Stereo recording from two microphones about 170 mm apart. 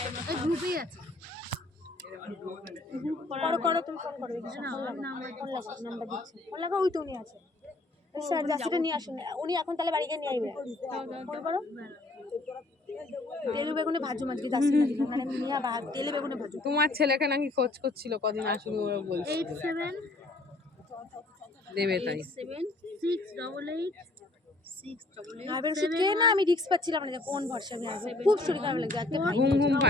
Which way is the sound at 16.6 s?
65° right (ahead or behind).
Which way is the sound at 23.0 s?
70° right (ahead or behind).